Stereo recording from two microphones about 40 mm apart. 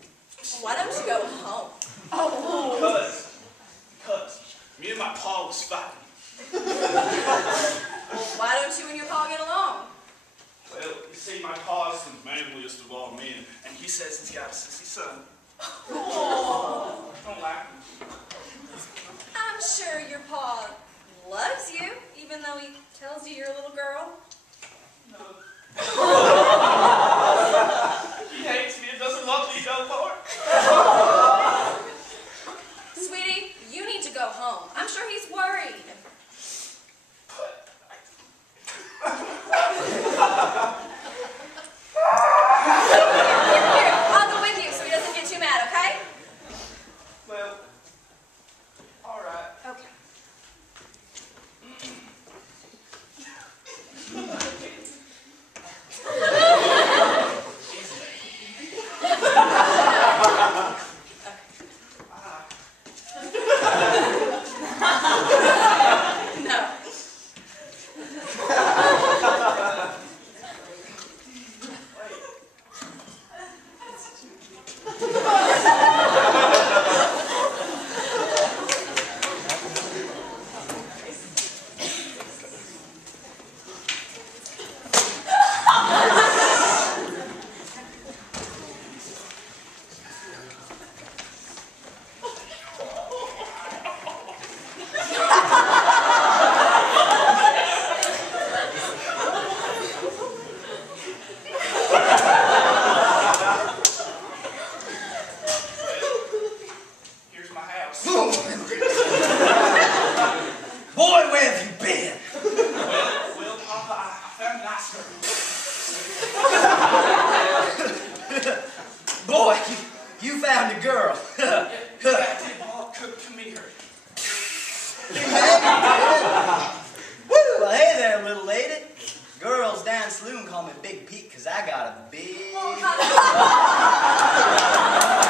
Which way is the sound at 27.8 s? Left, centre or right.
Centre.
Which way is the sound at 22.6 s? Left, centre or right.
Centre.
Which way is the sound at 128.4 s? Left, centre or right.
Centre.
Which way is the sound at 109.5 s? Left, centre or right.
Centre.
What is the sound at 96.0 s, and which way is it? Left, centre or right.
Snicker, centre.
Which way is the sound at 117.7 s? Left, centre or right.
Centre.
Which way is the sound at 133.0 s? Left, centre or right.
Right.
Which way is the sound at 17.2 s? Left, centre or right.
Centre.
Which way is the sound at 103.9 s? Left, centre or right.
Centre.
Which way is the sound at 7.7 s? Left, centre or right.
Centre.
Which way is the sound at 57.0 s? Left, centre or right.
Centre.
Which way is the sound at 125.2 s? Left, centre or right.
Centre.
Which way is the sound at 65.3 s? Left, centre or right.
Centre.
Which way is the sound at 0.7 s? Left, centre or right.
Centre.